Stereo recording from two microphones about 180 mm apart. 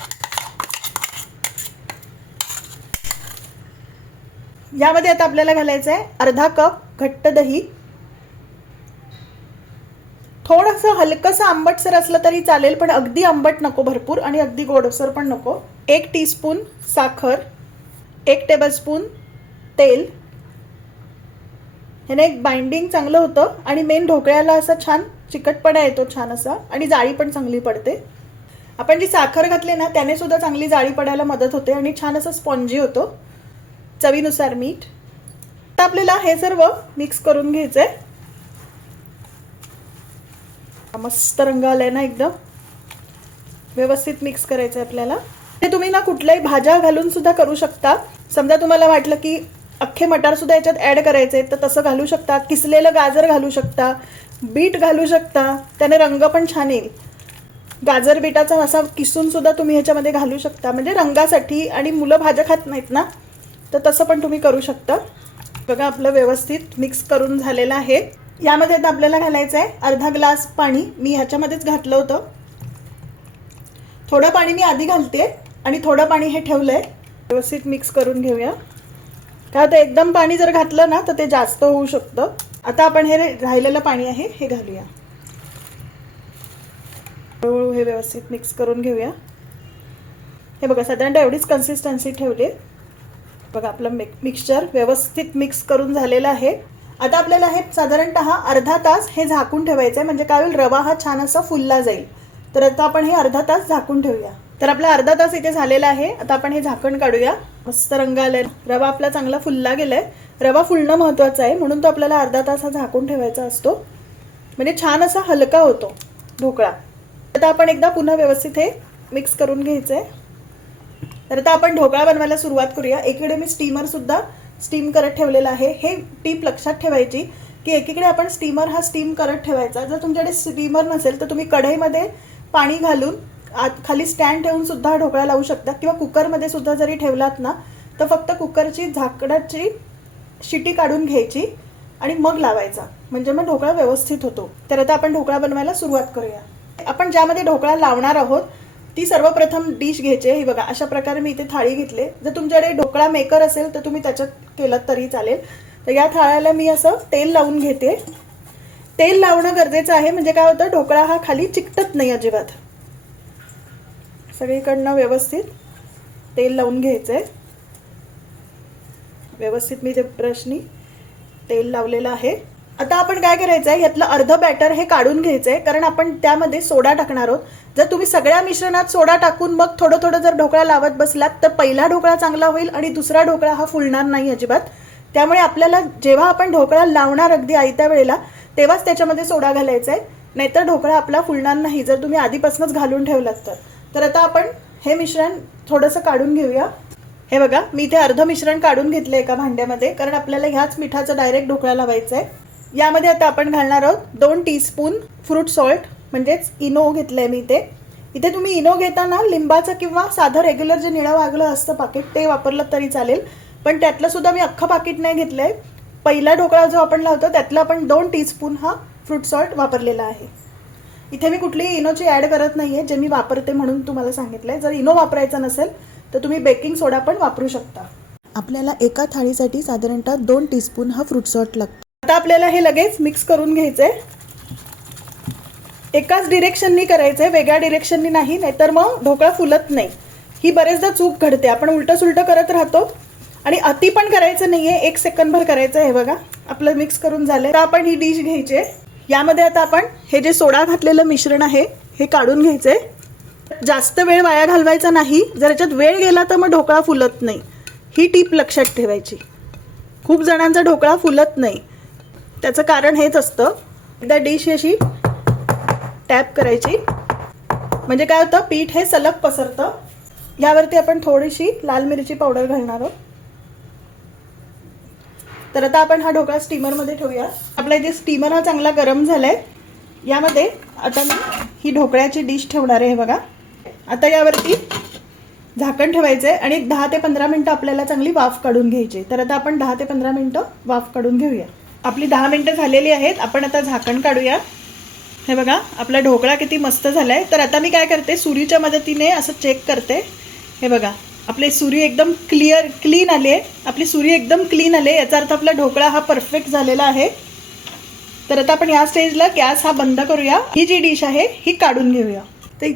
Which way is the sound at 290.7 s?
10° left (ahead or behind).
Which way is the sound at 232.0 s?
Centre (ahead or behind).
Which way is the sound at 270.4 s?
Centre (ahead or behind).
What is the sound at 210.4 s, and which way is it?
Speech, 15° left (ahead or behind).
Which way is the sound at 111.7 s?
10° right (ahead or behind).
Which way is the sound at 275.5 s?
10° left (ahead or behind).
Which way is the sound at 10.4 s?
10° right (ahead or behind).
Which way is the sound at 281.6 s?
40° left (ahead or behind).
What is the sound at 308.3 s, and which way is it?
A woman's voice, 5° right (ahead or behind).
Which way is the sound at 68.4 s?
15° left (ahead or behind).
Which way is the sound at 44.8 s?
10° right (ahead or behind).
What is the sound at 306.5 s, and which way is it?
A woman's voice, 15° right (ahead or behind).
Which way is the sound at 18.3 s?
Centre (ahead or behind).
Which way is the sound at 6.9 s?
10° right (ahead or behind).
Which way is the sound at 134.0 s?
15° left (ahead or behind).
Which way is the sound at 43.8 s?
5° right (ahead or behind).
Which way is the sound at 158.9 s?
10° right (ahead or behind).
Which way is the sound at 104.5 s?
Centre (ahead or behind).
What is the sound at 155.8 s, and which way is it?
A woman's voice, 10° right (ahead or behind).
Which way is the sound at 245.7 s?
5° right (ahead or behind).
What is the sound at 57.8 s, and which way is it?
A woman's voice, 5° right (ahead or behind).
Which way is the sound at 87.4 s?
Centre (ahead or behind).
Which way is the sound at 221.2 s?
5° left (ahead or behind).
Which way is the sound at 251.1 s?
40° left (ahead or behind).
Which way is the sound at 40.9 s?
5° right (ahead or behind).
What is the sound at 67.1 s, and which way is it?
A woman's voice, centre (ahead or behind).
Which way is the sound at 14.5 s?
15° left (ahead or behind).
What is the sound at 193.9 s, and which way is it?
A woman's voice, 25° left (ahead or behind).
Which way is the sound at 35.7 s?
5° left (ahead or behind).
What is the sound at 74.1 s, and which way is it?
A woman's voice, 35° left (ahead or behind).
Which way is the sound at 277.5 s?
10° left (ahead or behind).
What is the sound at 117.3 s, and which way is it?
A woman's voice, 5° right (ahead or behind).